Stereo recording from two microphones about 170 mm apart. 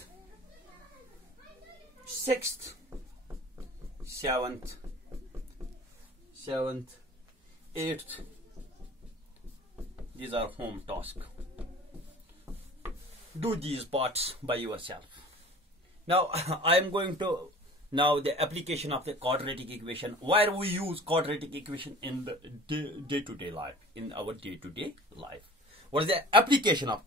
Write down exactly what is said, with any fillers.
sixth, seventh, seventh, eighth. These are home tasks. Do these parts by yourself. Now I am going to now the application of the quadratic equation. Why do we use quadratic equation in the day-to-day life, in our day-to-day life? What is the application of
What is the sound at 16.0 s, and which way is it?
Speech, 35° right (ahead or behind).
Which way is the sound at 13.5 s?
35° right (ahead or behind).